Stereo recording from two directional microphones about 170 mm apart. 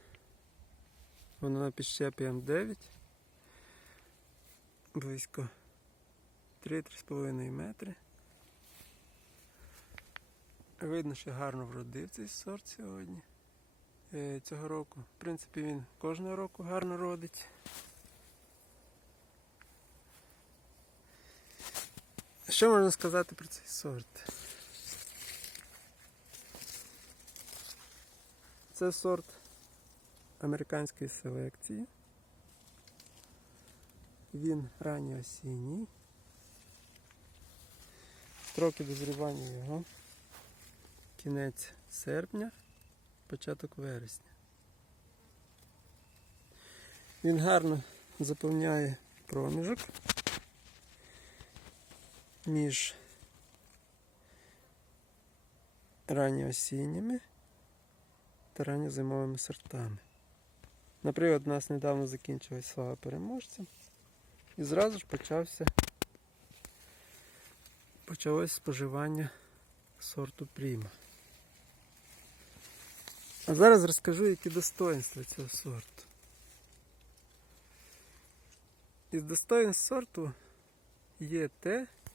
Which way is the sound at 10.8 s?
Centre (ahead or behind).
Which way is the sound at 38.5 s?
5° right (ahead or behind).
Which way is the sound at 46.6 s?
10° right (ahead or behind).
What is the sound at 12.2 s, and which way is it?
Speech, 5° right (ahead or behind).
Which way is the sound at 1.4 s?
10° left (ahead or behind).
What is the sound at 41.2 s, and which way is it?
Speech, 5° right (ahead or behind).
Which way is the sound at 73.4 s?
10° right (ahead or behind).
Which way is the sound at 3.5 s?
10° left (ahead or behind).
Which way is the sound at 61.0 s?
10° right (ahead or behind).